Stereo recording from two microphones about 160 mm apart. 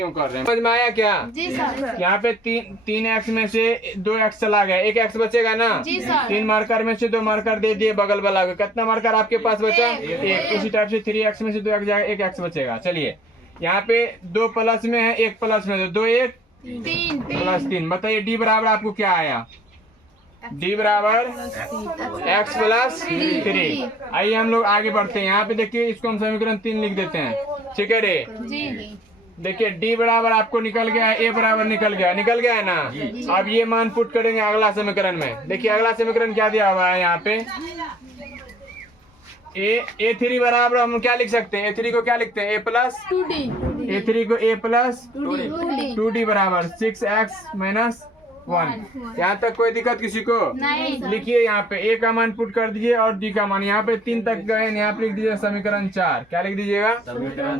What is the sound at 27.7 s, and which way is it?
A man's voice, 15° left (ahead or behind).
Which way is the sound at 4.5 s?
20° left (ahead or behind).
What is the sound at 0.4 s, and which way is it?
Speech, 25° left (ahead or behind).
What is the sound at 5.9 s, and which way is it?
A woman's voice, 35° left (ahead or behind).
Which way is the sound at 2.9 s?
70° left (ahead or behind).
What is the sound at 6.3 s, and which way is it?
Speech, 15° left (ahead or behind).